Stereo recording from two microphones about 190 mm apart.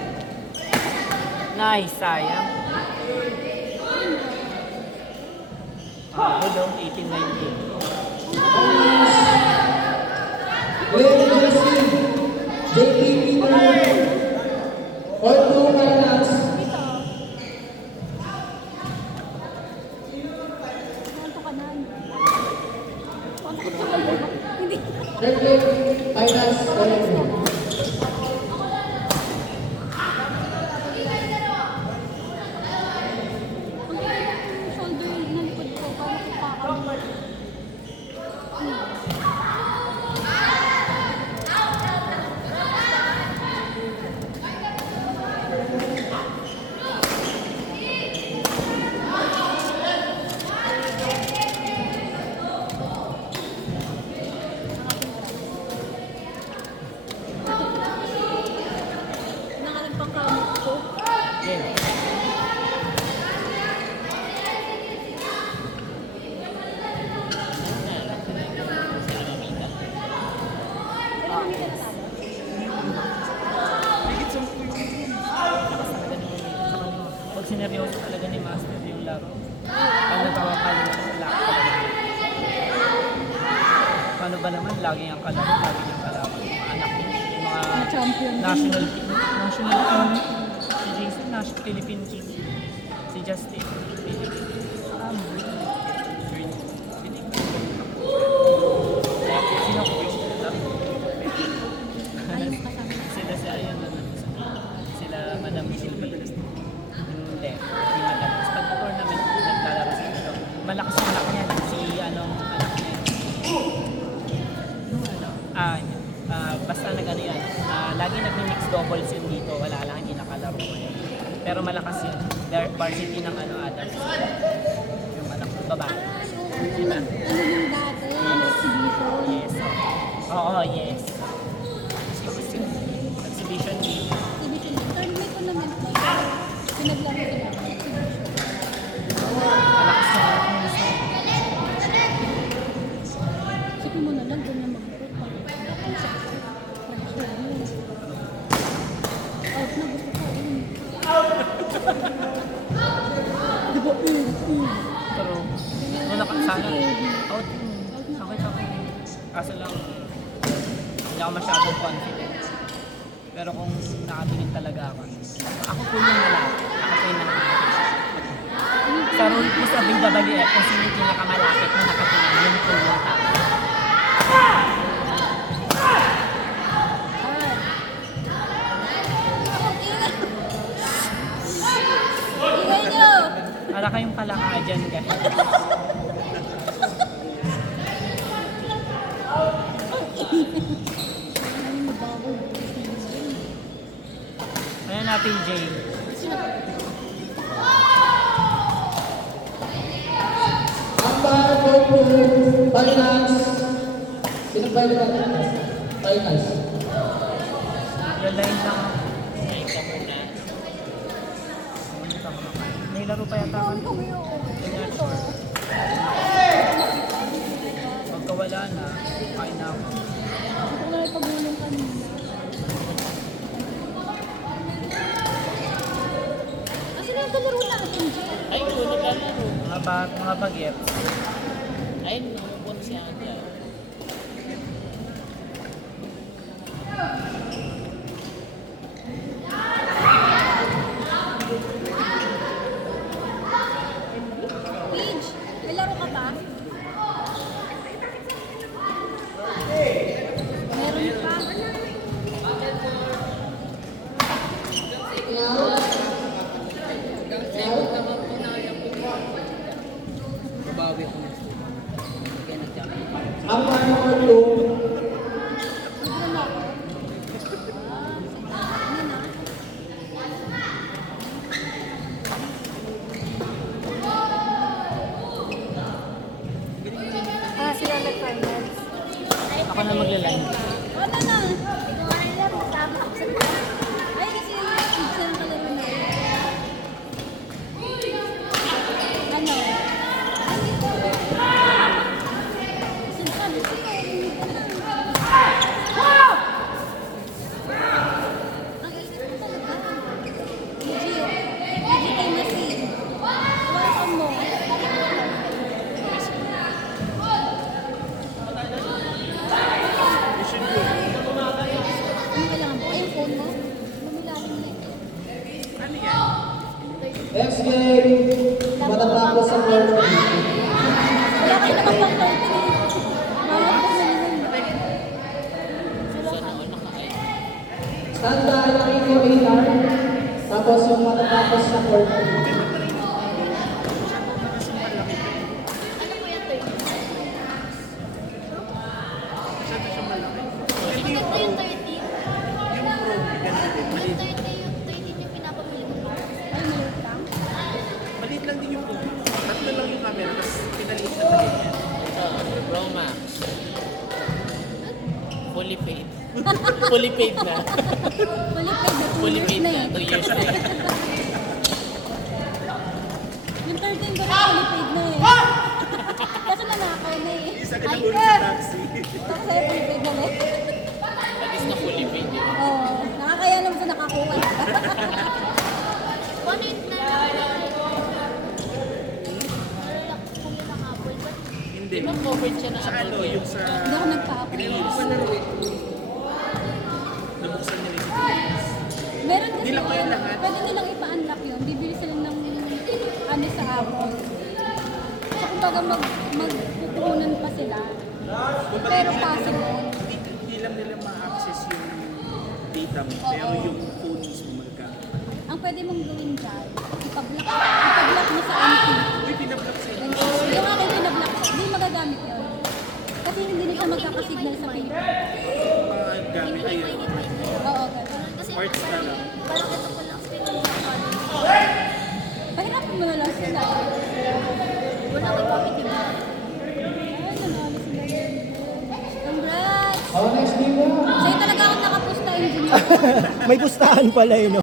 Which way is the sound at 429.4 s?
25° right (ahead or behind).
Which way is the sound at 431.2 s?
25° right (ahead or behind).